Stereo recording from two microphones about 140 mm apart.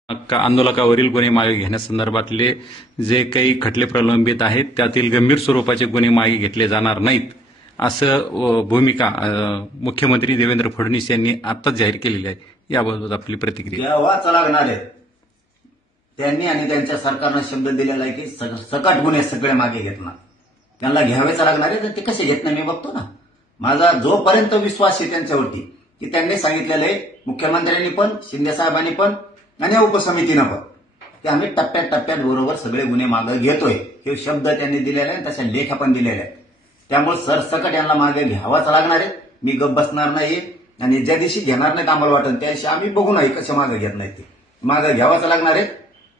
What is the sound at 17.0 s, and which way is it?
A man's voice, 45° left (ahead or behind).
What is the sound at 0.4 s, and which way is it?
A man's voice, 40° left (ahead or behind).